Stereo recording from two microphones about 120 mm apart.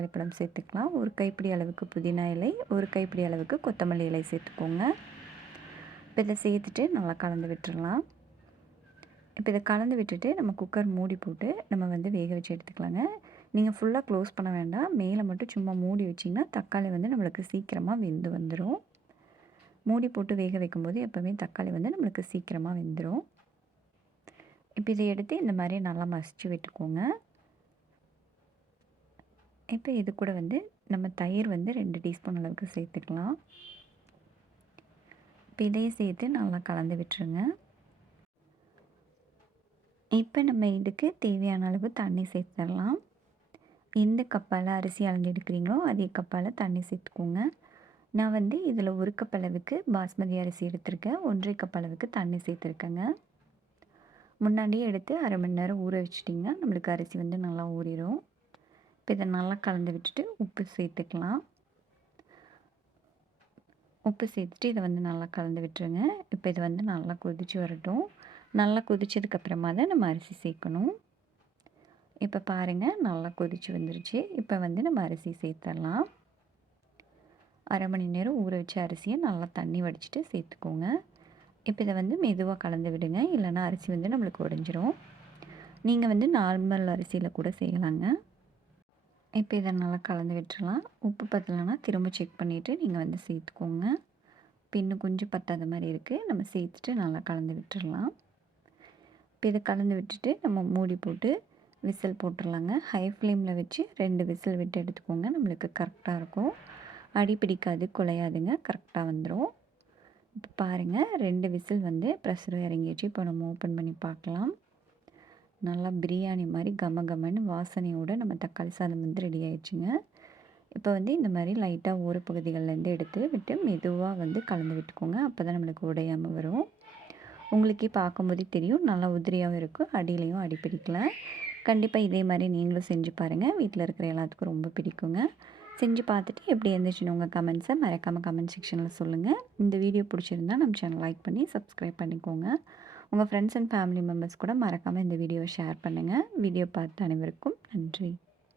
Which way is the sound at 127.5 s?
30° right (ahead or behind).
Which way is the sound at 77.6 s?
35° right (ahead or behind).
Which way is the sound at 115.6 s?
35° right (ahead or behind).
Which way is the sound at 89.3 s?
35° right (ahead or behind).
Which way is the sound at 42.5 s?
35° right (ahead or behind).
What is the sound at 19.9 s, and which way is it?
Speech, 25° right (ahead or behind).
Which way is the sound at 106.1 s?
30° right (ahead or behind).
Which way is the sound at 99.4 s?
35° right (ahead or behind).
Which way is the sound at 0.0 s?
35° right (ahead or behind).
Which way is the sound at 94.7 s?
35° right (ahead or behind).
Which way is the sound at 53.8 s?
25° right (ahead or behind).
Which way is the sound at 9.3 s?
40° right (ahead or behind).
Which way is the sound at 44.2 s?
35° right (ahead or behind).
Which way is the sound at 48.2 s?
30° right (ahead or behind).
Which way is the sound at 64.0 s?
40° right (ahead or behind).